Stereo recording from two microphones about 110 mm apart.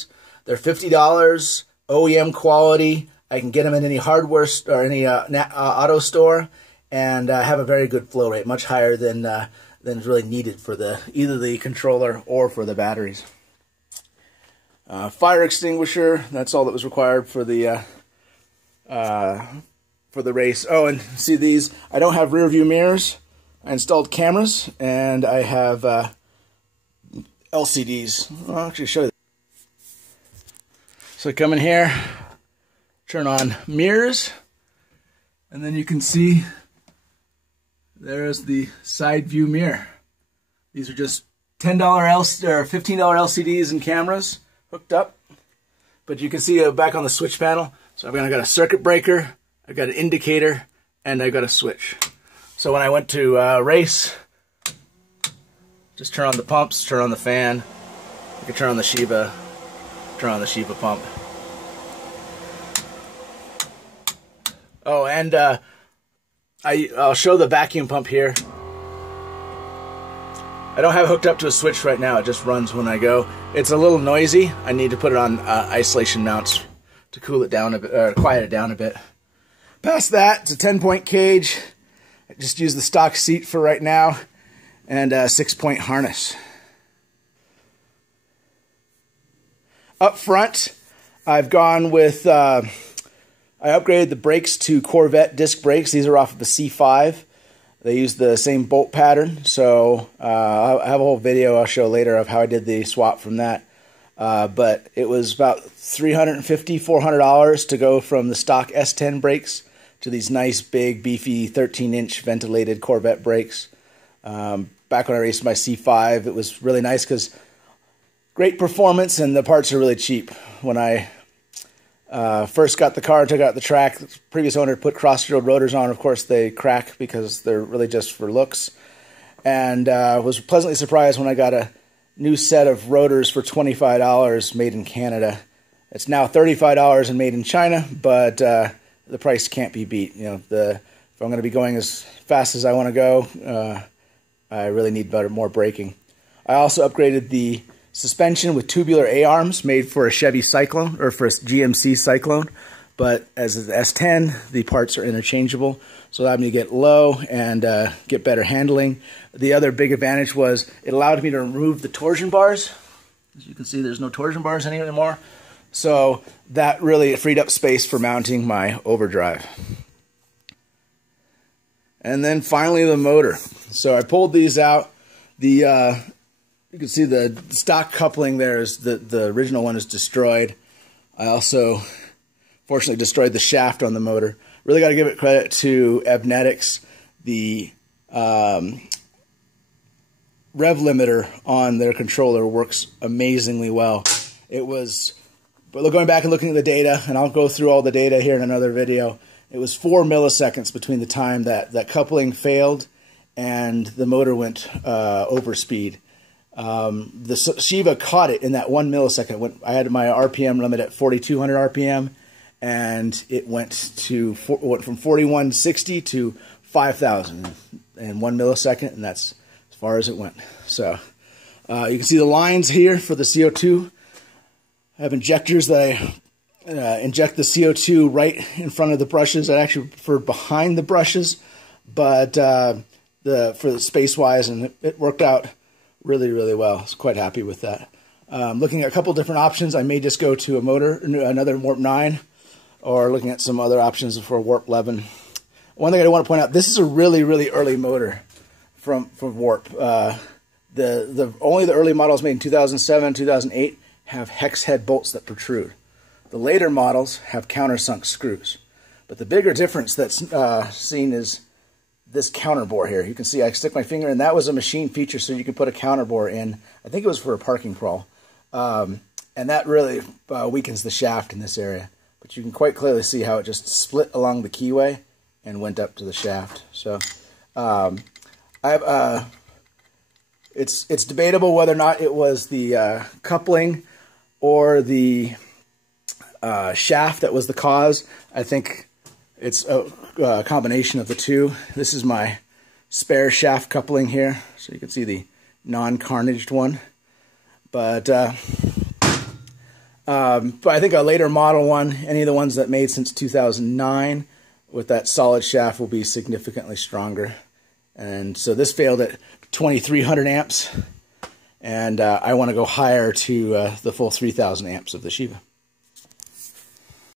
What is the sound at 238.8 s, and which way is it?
Speech, 60° left (ahead or behind).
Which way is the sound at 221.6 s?
90° left.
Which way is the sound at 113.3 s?
5° left (ahead or behind).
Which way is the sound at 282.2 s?
60° left (ahead or behind).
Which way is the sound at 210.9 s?
80° left.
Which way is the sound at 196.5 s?
75° left (ahead or behind).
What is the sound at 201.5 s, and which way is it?
Speech, 90° left.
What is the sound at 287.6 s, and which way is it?
Speech, 50° left (ahead or behind).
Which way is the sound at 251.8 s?
75° left (ahead or behind).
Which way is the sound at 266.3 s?
45° left (ahead or behind).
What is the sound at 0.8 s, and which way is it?
Speech, 50° left (ahead or behind).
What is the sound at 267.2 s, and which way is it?
Speech, 20° left (ahead or behind).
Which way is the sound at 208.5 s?
75° left (ahead or behind).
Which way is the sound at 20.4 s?
5° right (ahead or behind).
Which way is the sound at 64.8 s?
5° right (ahead or behind).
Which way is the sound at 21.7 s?
45° right (ahead or behind).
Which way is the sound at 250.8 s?
70° left (ahead or behind).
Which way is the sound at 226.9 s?
55° left (ahead or behind).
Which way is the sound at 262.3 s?
55° left (ahead or behind).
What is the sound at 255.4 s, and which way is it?
Speech, 30° left (ahead or behind).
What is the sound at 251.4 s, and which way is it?
Speech, 90° left.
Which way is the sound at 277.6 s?
25° left (ahead or behind).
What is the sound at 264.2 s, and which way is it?
Speech, 55° left (ahead or behind).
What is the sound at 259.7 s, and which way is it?
Speech, 75° left (ahead or behind).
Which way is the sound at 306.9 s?
35° left (ahead or behind).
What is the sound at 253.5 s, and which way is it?
A man's voice, 40° left (ahead or behind).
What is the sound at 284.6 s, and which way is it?
Speech, 20° left (ahead or behind).